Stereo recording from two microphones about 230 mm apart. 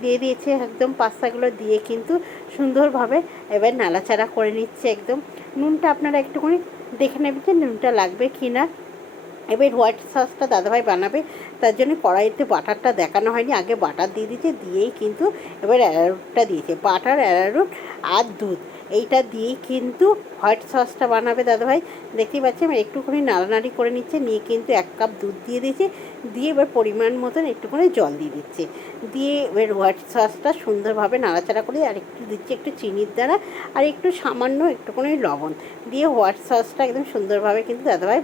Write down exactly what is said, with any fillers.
দিয়ে দিয়েছে একদম পাস্তাগুলো দিয়ে কিন্তু সুন্দরভাবে এবার নাড়াচাড়া করে নিচ্ছে। একদম নুনটা আপনারা একটুখানি দেখে নেবেন যে নুনটা লাগবে কি না। এবার হোয়াইট সসটা দাদাভাই বানাবে, তার জন্য কড়াইতে বাটারটা দেখানো হয়নি, আগে বাটার দিয়ে দিয়েছে, দিয়েই কিন্তু এবার অ্যারারুটটা দিয়েছে। বাটার, অ্যারারুট আর দুধ এইটা দিয়েই কিন্তু হোয়াইট সসটা বানাবে দাদাভাই। দেখতেই পাচ্ছি আমি একটুখানি নাড়ানাড়ি করে নিচ্ছে, নিয়ে কিন্তু এক কাপ দুধ দিয়ে দিয়েছি, দিয়ে এবার পরিমাণ মতন একটুখানি জল দিয়ে দিচ্ছে, দিয়ে এবার হোয়াইট সসটা সুন্দরভাবে নাড়াচাড়া করে আর একটু দিচ্ছে একটু চিনির দ্বারা আর একটু সামান্য একটুখানি লবণ দিয়ে হোয়াইট সসটা একদম সুন্দরভাবে কিন্তু দাদাভাই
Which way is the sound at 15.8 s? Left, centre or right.
Left.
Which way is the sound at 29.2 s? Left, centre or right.
Centre.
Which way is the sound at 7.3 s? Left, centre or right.
Centre.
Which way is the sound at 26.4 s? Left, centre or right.
Centre.